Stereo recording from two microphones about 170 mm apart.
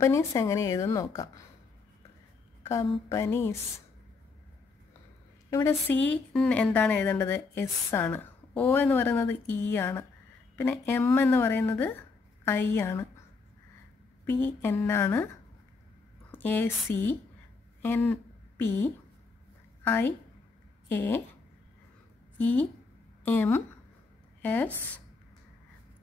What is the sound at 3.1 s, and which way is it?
A woman's voice, 15° left (ahead or behind).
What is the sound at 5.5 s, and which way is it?
A woman's voice, 15° left (ahead or behind).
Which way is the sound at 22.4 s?
10° left (ahead or behind).